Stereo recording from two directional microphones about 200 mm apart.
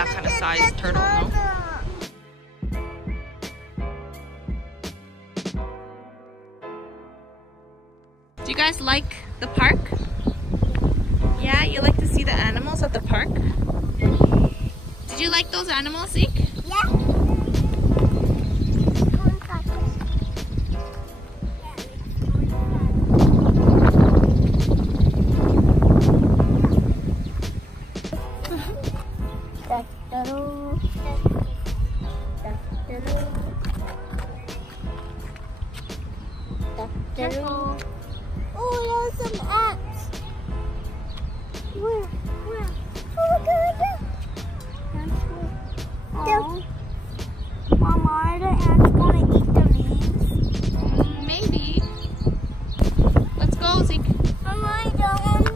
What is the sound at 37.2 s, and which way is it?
Speech, 5° left (ahead or behind).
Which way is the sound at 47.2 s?
Centre (ahead or behind).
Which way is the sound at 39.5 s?
20° right (ahead or behind).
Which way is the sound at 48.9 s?
10° right (ahead or behind).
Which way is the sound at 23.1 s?
10° left (ahead or behind).